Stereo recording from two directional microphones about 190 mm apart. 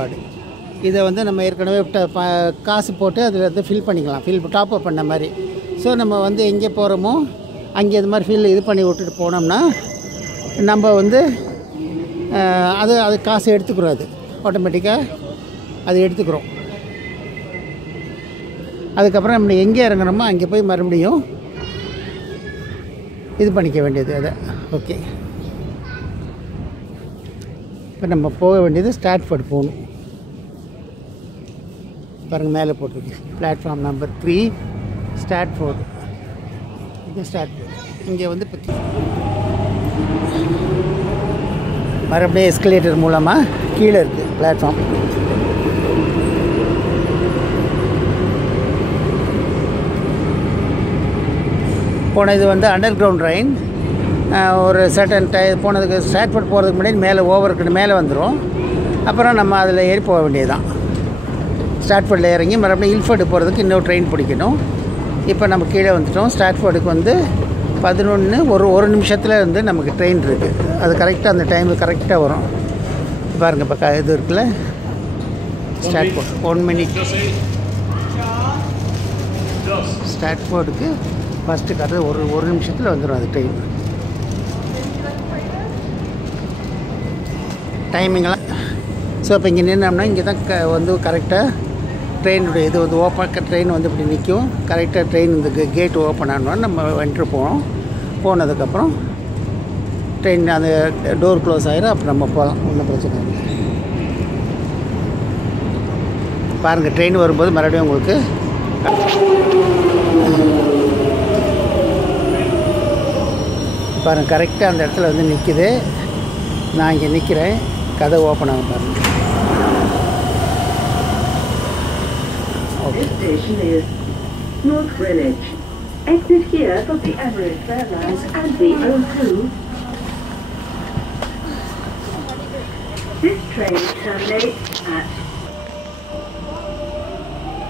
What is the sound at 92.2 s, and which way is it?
Speech, 10° right (ahead or behind).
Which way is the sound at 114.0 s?
15° right (ahead or behind).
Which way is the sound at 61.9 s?
10° right (ahead or behind).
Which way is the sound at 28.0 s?
5° right (ahead or behind).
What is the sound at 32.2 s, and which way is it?
Speech, 15° right (ahead or behind).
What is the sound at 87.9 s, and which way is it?
Speech, 5° right (ahead or behind).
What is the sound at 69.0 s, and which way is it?
Speech, 5° right (ahead or behind).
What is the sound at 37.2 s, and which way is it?
Speech, 10° right (ahead or behind).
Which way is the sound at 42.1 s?
5° right (ahead or behind).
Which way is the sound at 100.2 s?
5° right (ahead or behind).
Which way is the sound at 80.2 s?
Centre (ahead or behind).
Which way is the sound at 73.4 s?
10° right (ahead or behind).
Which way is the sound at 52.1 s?
5° right (ahead or behind).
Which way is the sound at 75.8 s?
5° right (ahead or behind).